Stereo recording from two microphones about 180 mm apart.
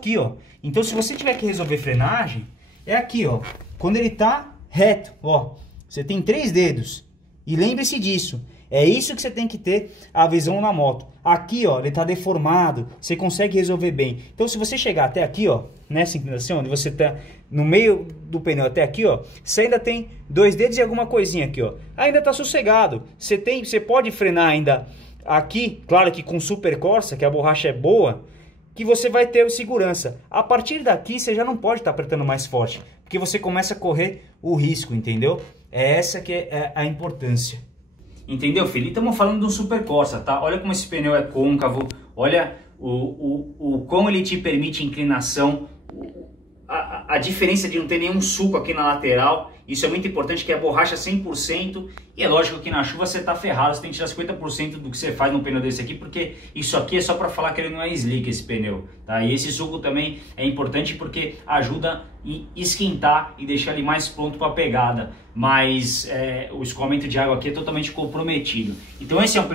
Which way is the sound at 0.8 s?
20° left (ahead or behind).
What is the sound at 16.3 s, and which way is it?
Speech, 5° left (ahead or behind).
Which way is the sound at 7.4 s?
15° left (ahead or behind).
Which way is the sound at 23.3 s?
Centre (ahead or behind).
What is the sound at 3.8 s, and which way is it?
Speech, 20° left (ahead or behind).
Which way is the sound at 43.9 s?
Centre (ahead or behind).